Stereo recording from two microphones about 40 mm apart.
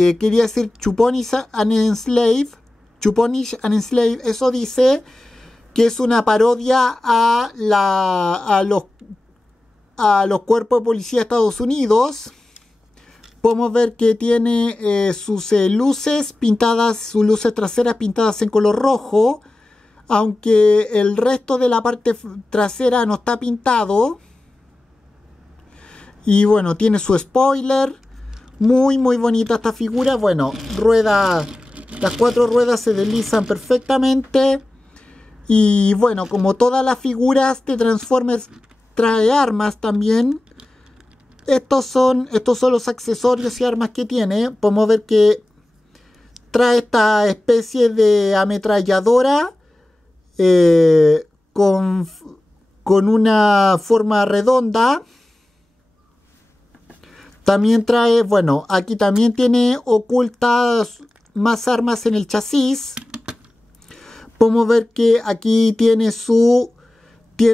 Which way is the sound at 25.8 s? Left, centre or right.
Left.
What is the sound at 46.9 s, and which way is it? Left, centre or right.
Speech, centre.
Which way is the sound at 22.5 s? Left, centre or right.
Left.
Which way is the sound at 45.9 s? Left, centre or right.
Centre.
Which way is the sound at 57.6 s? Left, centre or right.
Centre.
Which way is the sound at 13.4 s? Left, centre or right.
Centre.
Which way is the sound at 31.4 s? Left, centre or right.
Right.